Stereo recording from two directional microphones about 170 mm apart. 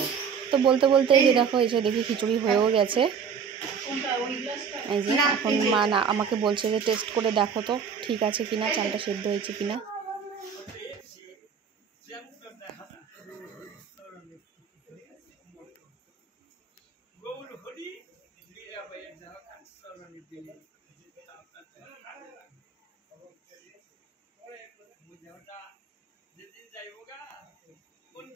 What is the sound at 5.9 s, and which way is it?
Speech, 30° right (ahead or behind).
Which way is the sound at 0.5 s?
30° right (ahead or behind).